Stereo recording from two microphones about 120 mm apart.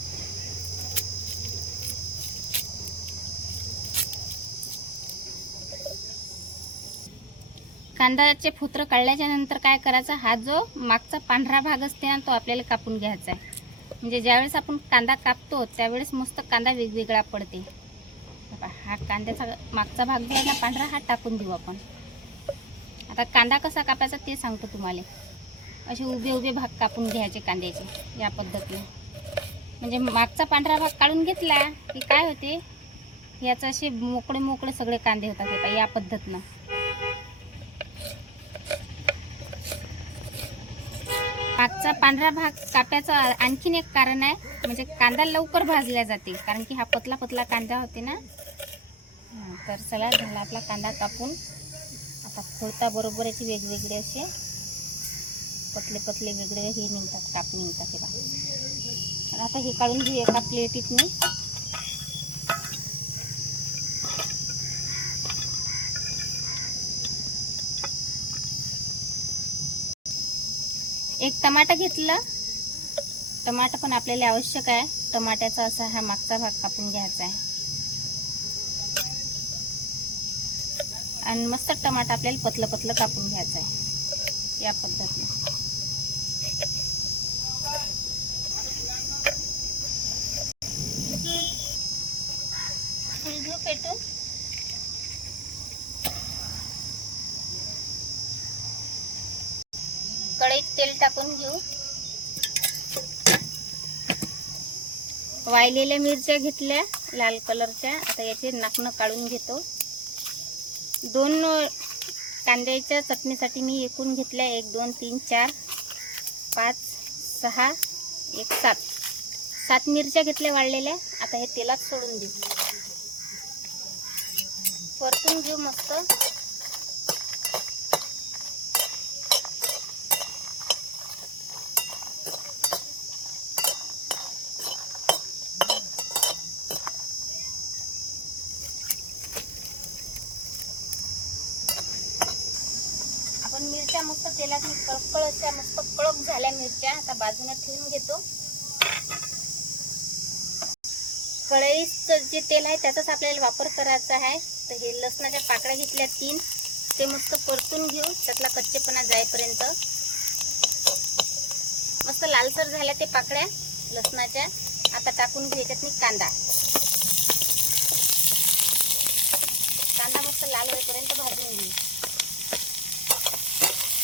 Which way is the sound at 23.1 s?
90° right.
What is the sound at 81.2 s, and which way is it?
Speech, 90° right.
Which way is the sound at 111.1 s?
65° right (ahead or behind).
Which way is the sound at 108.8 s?
85° right.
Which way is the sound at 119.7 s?
90° right.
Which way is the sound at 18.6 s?
90° right.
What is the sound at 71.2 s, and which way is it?
Speech, 80° right.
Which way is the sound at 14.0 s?
90° right.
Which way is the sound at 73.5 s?
90° right.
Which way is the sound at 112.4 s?
75° right (ahead or behind).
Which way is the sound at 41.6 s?
70° right (ahead or behind).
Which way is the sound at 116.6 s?
90° right.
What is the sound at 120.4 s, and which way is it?
Speech, 70° right (ahead or behind).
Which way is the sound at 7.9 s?
90° right.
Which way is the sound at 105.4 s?
90° right.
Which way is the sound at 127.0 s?
5° right (ahead or behind).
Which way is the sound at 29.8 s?
75° right (ahead or behind).